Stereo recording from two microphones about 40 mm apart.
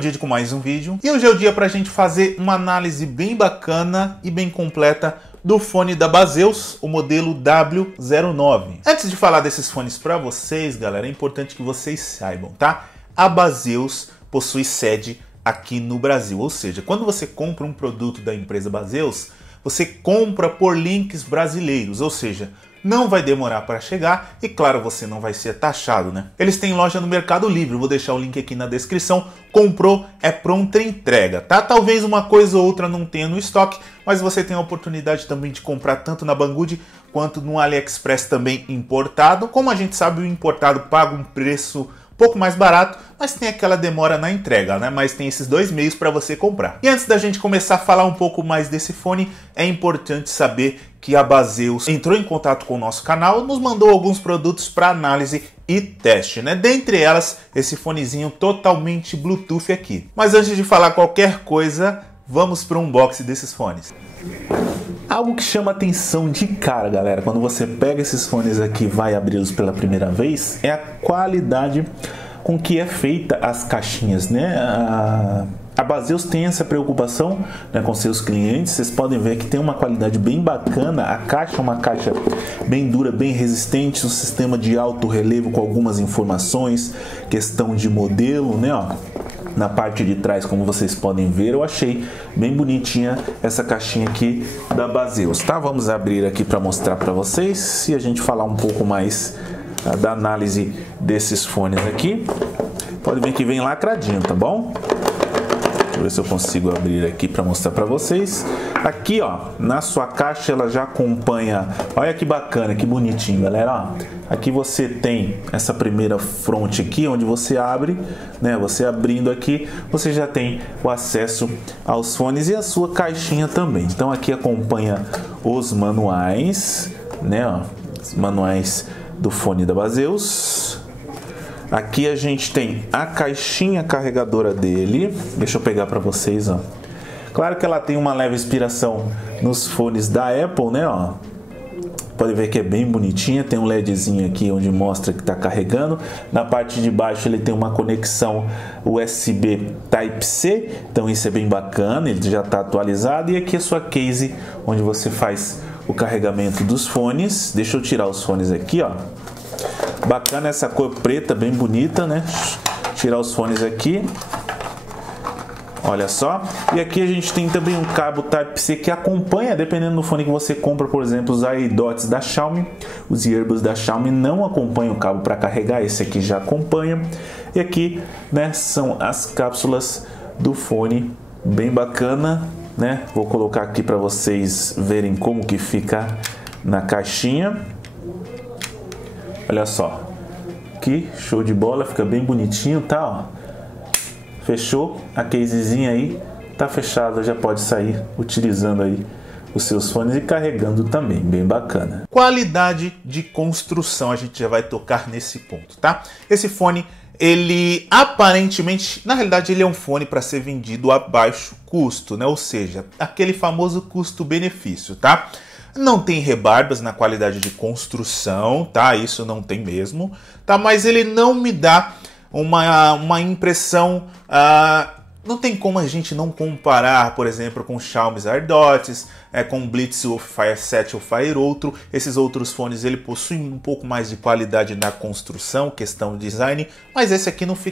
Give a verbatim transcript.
Dia com mais um vídeo, e hoje é o dia pra gente fazer uma análise bem bacana e bem completa do fone da Baseus, o modelo W zero nove. Antes de falar desses fones pra vocês, galera, é importante que vocês saibam, tá? A Baseus possui sede aqui no Brasil, ou seja, quando você compra um produto da empresa Baseus, você compra por links brasileiros, ou seja, não vai demorar para chegar e, claro, você não vai ser taxado, né? Eles têm loja no Mercado Livre, vou deixar o link aqui na descrição. Comprou, é pronta entrega, tá? Talvez uma coisa ou outra não tenha no estoque, mas você tem a oportunidade também de comprar tanto na Banggood quanto no AliExpress também importado. Como a gente sabe, o importado paga um preço um pouco mais barato, mas tem aquela demora na entrega, né? Mas tem esses dois meios para você comprar. E antes da gente começar a falar um pouco mais desse fone, é importante saber que a Baseus entrou em contato com o nosso canal, nos mandou alguns produtos para análise e teste, né? Dentre elas, esse fonezinho totalmente Bluetooth aqui. Mas antes de falar qualquer coisa, vamos para o unboxing desses fones. Algo que chama atenção de cara, galera, quando você pega esses fones aqui e vai abri-los pela primeira vez, é a qualidade com que é feita as caixinhas, né? A, a Baseus tem essa preocupação, né, com seus clientes. Vocês podem ver que tem uma qualidade bem bacana. A caixa é uma caixa bem dura, bem resistente, um sistema de alto relevo com algumas informações, questão de modelo, né, ó. Na parte de trás, como vocês podem ver, eu achei bem bonitinha essa caixinha aqui da Baseus, tá? Vamos abrir aqui para mostrar para vocês e a gente falar um pouco mais uh, da análise desses fones aqui. Pode ver que vem lacradinho, tá bom? Deixa eu ver se eu consigo abrir aqui para mostrar para vocês. Aqui, ó, na sua caixa ela já acompanha. Olha que bacana, que bonitinho, galera, ó. Aqui você tem essa primeira fronte aqui, onde você abre, né? Você abrindo aqui, você já tem o acesso aos fones e a sua caixinha também. Então aqui acompanha os manuais, né? Ó, os manuais do fone da Baseus. Aqui a gente tem a caixinha carregadora dele. Deixa eu pegar para vocês, ó. Claro que ela tem uma leve inspiração nos fones da Apple, né? Ó. Pode ver que é bem bonitinha, tem um LEDzinho aqui onde mostra que está carregando. Na parte de baixo ele tem uma conexão U S B Type C, então isso é bem bacana, ele já está atualizado. E aqui a sua case, onde você faz o carregamento dos fones. Deixa eu tirar os fones aqui, ó. Bacana essa cor preta, bem bonita, né? Tirar os fones aqui. Olha só, e aqui a gente tem também um cabo Type C que acompanha, dependendo do fone que você compra, por exemplo, os AirDots da Xiaomi, os earbuds da Xiaomi não acompanham o cabo para carregar, esse aqui já acompanha. E aqui, né, são as cápsulas do fone, bem bacana, né? Vou colocar aqui para vocês verem como que fica na caixinha. Olha só, que show de bola, fica bem bonitinho, tá, ó. Fechou a casezinha aí, tá fechada, já pode sair utilizando aí os seus fones e carregando também, bem bacana. Qualidade de construção, a gente já vai tocar nesse ponto, tá? Esse fone, ele aparentemente, na realidade ele é um fone para ser vendido a baixo custo, né? Ou seja, aquele famoso custo-benefício, tá? Não tem rebarbas na qualidade de construção, tá? Isso não tem mesmo, tá? Mas ele não me dá uma, uma impressão, uh, não tem como a gente não comparar, por exemplo, com Xiaomi AirDots, é, com Blitz ou Fire sete ou Fire outro. Esses outros fones ele possuem um pouco mais de qualidade na construção, questão de design, mas esse aqui não fica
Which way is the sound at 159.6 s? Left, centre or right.
Centre.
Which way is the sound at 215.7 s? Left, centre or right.
Centre.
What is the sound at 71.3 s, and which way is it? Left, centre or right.
A woman's voice, centre.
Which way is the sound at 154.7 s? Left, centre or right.
Centre.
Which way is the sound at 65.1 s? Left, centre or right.
Right.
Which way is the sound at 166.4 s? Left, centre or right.
Centre.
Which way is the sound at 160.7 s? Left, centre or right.
Centre.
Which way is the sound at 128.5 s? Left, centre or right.
Centre.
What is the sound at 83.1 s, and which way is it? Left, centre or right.
Speech, centre.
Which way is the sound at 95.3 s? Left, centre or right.
Centre.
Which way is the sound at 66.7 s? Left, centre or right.
Right.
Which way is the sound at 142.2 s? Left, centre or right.
Centre.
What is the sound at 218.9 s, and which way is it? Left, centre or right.
A man's voice, centre.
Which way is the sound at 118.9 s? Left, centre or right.
Centre.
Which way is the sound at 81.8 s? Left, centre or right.
Right.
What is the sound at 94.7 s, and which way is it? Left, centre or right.
Music, centre.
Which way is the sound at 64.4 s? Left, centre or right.
Centre.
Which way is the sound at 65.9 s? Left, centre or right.
Centre.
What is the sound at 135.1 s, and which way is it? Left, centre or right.
Speech, centre.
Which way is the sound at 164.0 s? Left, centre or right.
Centre.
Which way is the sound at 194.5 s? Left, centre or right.
Centre.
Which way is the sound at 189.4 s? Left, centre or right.
Centre.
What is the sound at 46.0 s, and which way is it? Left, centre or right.
A man's voice, centre.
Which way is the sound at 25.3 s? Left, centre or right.
Centre.